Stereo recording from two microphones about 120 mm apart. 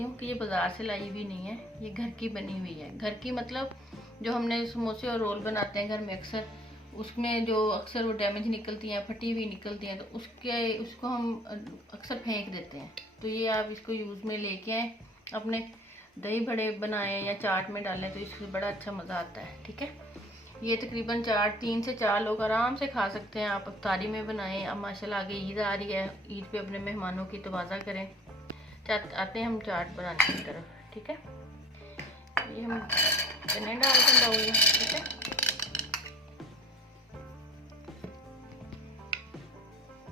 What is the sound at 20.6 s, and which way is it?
A woman's voice, 30° left (ahead or behind).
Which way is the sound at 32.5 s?
15° left (ahead or behind).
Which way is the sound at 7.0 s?
50° left (ahead or behind).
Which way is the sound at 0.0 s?
15° left (ahead or behind).